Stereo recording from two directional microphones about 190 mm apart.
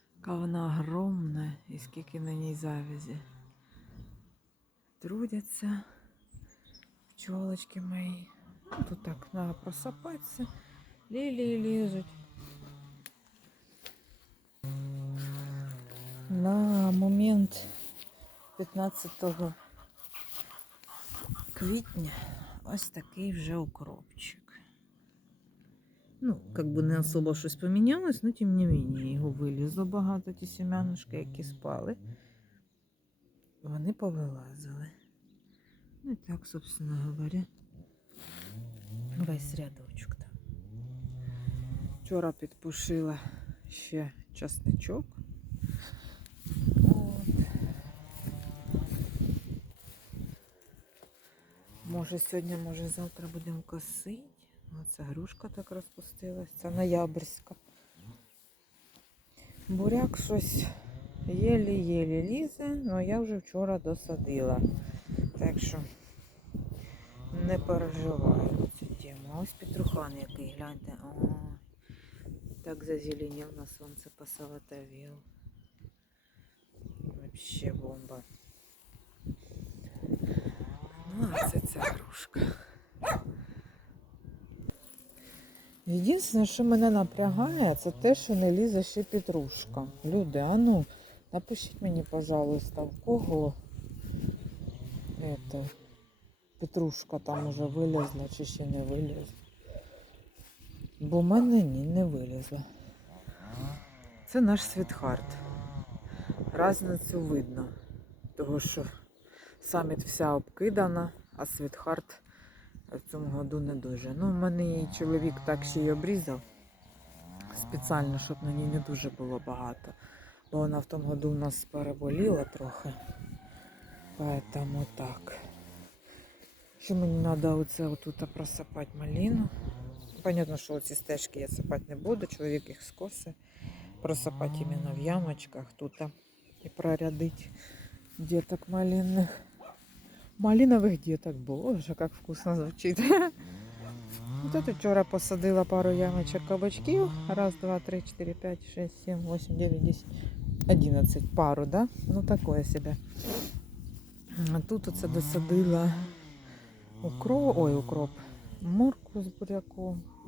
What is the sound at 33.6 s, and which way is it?
A woman's voice, 20° right (ahead or behind).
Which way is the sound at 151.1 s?
10° right (ahead or behind).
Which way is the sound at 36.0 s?
5° left (ahead or behind).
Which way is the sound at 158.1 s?
10° right (ahead or behind).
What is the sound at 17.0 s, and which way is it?
Speech, 25° right (ahead or behind).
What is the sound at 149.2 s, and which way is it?
Speech, 30° right (ahead or behind).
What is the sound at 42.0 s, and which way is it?
Speech, 5° right (ahead or behind).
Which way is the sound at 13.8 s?
55° left (ahead or behind).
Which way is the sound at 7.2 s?
15° right (ahead or behind).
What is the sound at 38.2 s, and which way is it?
Vehicle, 65° left (ahead or behind).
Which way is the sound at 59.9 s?
10° right (ahead or behind).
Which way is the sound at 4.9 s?
15° left (ahead or behind).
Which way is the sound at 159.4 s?
Centre (ahead or behind).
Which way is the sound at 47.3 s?
15° right (ahead or behind).